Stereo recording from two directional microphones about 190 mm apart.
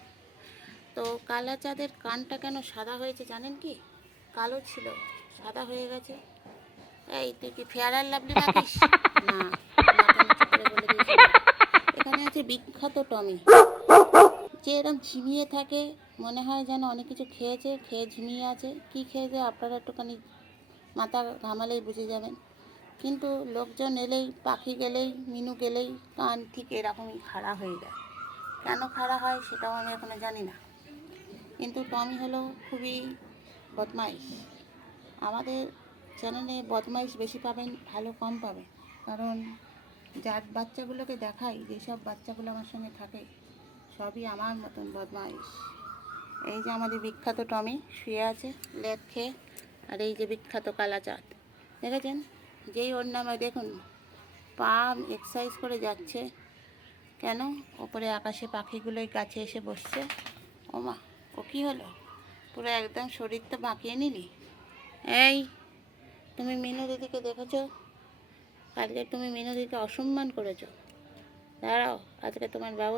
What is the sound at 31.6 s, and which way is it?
A woman's voice, 25° right (ahead or behind).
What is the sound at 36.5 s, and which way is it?
A woman's voice, 35° right (ahead or behind).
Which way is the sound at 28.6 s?
15° left (ahead or behind).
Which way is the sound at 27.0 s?
10° left (ahead or behind).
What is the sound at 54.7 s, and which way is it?
A woman's voice, 10° right (ahead or behind).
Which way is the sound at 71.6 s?
5° right (ahead or behind).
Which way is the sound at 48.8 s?
Centre (ahead or behind).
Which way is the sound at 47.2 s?
10° left (ahead or behind).